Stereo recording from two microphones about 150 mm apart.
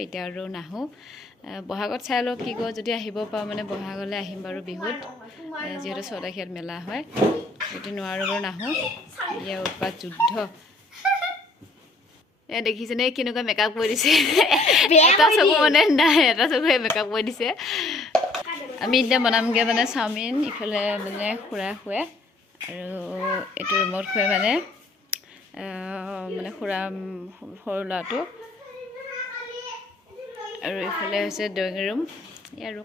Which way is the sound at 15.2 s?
Centre (ahead or behind).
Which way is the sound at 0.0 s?
Centre (ahead or behind).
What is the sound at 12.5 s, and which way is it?
Speech, centre (ahead or behind).